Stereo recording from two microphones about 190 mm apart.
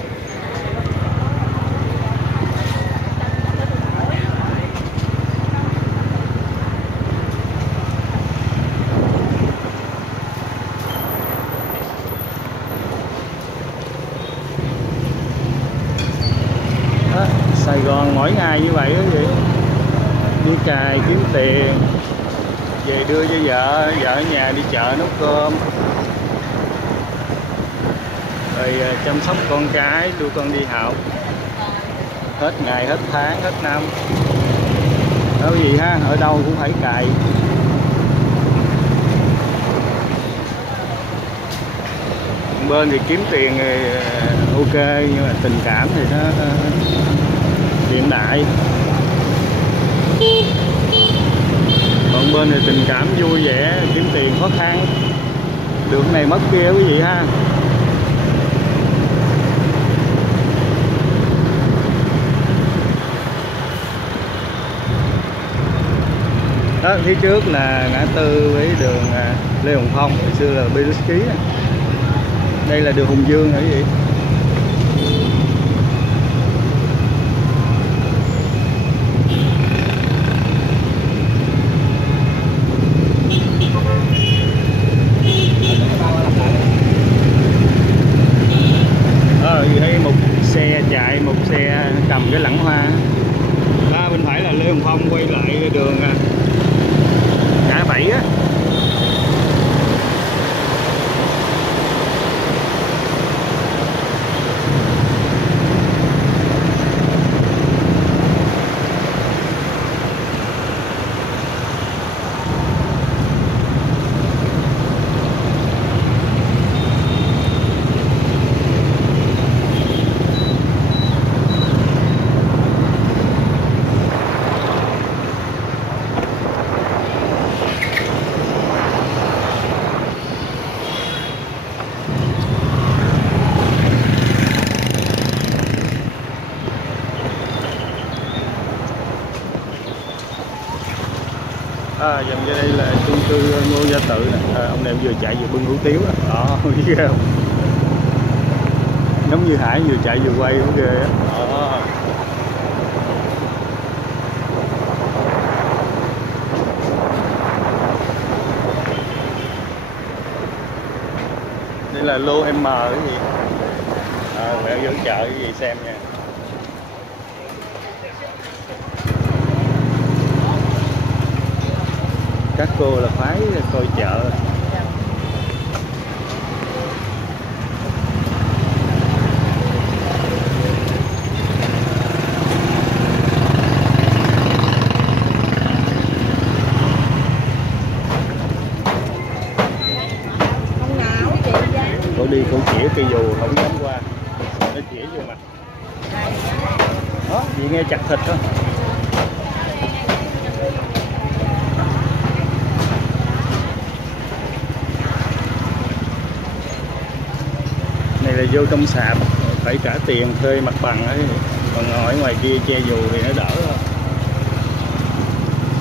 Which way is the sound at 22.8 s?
20° left (ahead or behind).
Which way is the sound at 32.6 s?
20° left (ahead or behind).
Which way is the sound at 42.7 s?
15° left (ahead or behind).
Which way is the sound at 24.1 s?
20° left (ahead or behind).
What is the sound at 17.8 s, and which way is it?
Vehicle, 20° left (ahead or behind).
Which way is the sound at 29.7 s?
20° left (ahead or behind).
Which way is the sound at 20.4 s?
20° left (ahead or behind).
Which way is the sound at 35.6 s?
20° left (ahead or behind).